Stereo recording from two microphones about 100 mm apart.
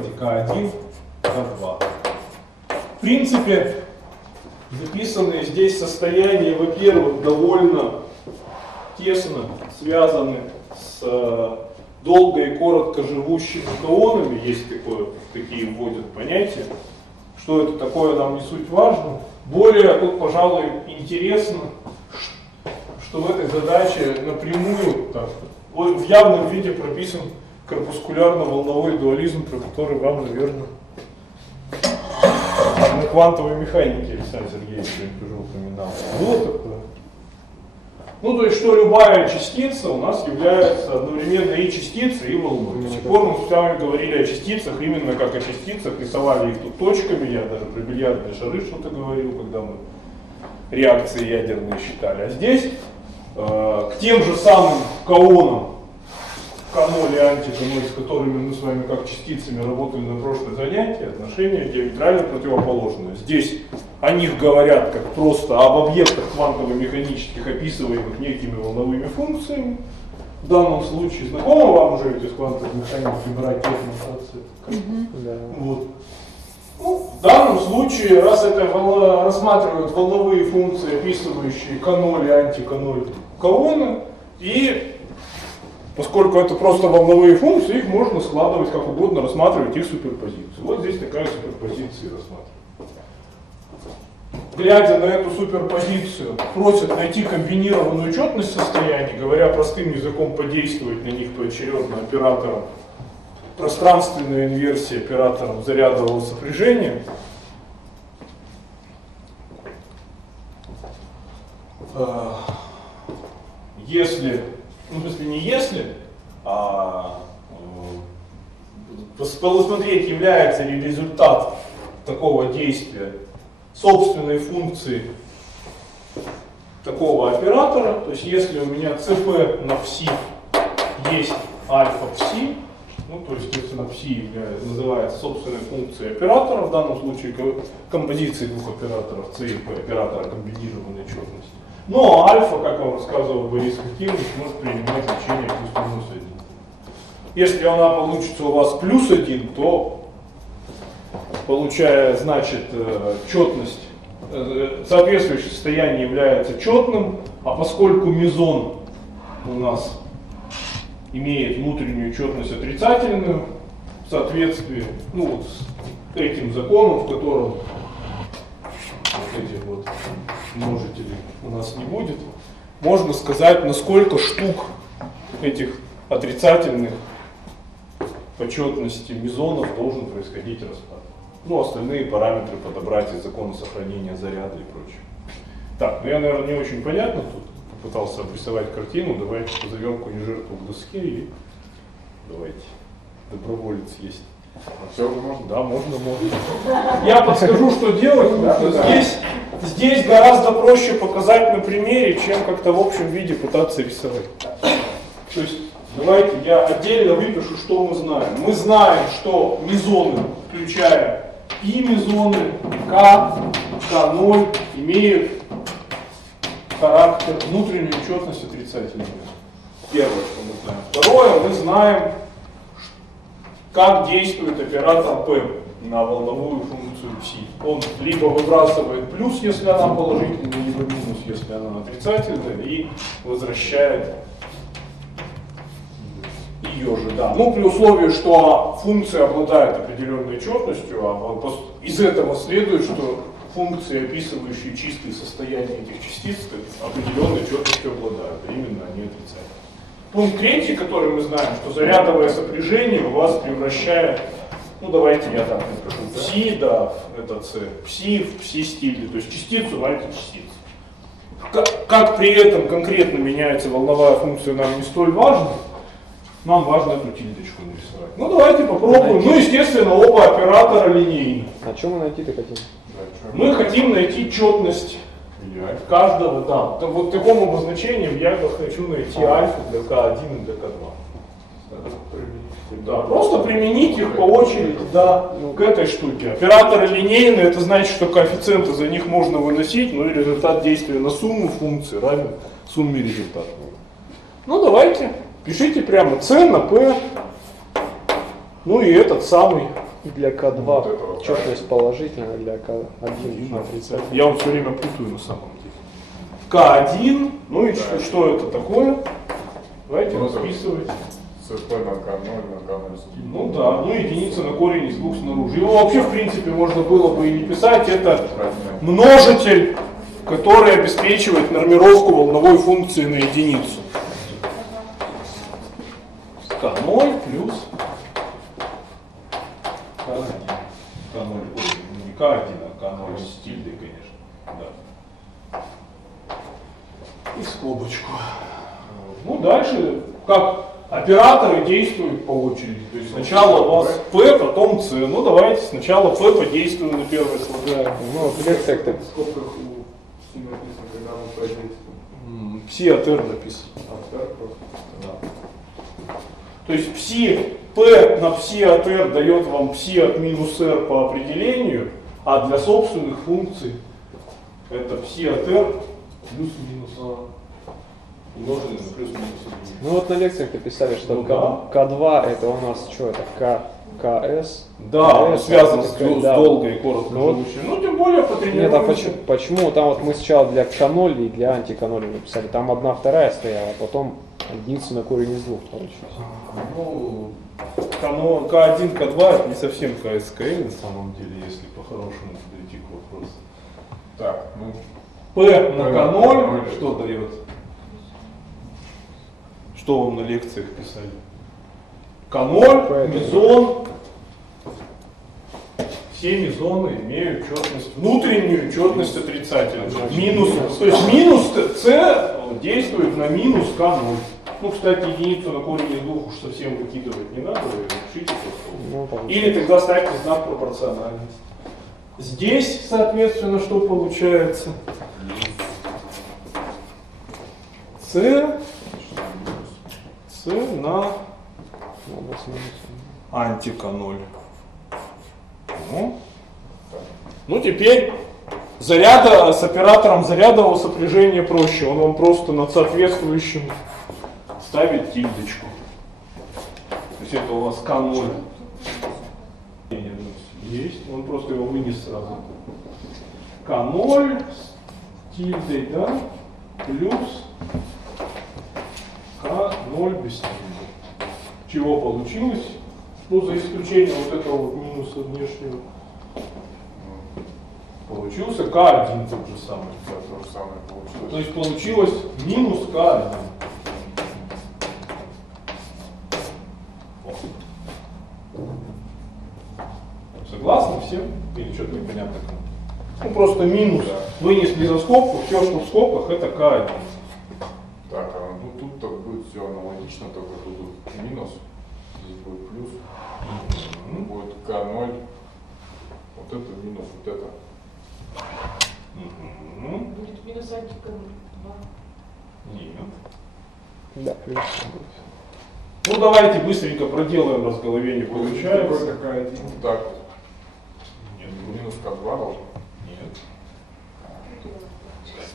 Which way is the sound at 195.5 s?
30° right (ahead or behind).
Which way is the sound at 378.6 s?
Centre (ahead or behind).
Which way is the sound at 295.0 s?
35° left (ahead or behind).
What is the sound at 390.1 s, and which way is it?
Speech, 20° right (ahead or behind).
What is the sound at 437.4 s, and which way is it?
A man's voice, 35° left (ahead or behind).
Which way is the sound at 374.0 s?
10° right (ahead or behind).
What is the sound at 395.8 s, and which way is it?
A man's voice, 5° right (ahead or behind).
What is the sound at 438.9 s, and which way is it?
Speech, centre (ahead or behind).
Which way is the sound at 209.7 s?
30° left (ahead or behind).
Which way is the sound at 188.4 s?
20° right (ahead or behind).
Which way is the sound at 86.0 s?
Centre (ahead or behind).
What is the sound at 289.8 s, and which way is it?
A man's voice, 25° left (ahead or behind).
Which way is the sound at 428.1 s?
30° left (ahead or behind).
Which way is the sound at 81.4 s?
40° right (ahead or behind).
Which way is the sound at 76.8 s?
Centre (ahead or behind).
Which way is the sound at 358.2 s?
30° right (ahead or behind).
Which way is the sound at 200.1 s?
Centre (ahead or behind).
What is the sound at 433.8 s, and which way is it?
Speech, 25° left (ahead or behind).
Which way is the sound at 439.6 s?
30° left (ahead or behind).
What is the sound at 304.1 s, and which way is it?
A man's voice, 35° left (ahead or behind).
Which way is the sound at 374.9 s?
Centre (ahead or behind).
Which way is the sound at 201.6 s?
30° right (ahead or behind).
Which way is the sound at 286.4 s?
Centre (ahead or behind).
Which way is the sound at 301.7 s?
30° right (ahead or behind).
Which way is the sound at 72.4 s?
20° right (ahead or behind).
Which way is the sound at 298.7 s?
30° left (ahead or behind).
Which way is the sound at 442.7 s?
30° left (ahead or behind).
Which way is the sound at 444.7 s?
20° left (ahead or behind).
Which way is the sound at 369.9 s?
5° right (ahead or behind).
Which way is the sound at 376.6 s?
15° right (ahead or behind).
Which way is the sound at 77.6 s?
30° right (ahead or behind).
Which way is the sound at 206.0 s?
35° right (ahead or behind).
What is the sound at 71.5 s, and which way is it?
Speech, centre (ahead or behind).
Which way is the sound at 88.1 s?
5° right (ahead or behind).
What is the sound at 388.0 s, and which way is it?
A man's voice, 35° right (ahead or behind).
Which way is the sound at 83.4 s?
30° right (ahead or behind).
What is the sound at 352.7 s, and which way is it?
Speech, 35° left (ahead or behind).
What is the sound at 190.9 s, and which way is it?
Speech, 25° right (ahead or behind).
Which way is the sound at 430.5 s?
35° left (ahead or behind).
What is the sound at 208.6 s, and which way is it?
A man's voice, centre (ahead or behind).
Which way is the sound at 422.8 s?
30° right (ahead or behind).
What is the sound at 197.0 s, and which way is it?
A man's voice, centre (ahead or behind).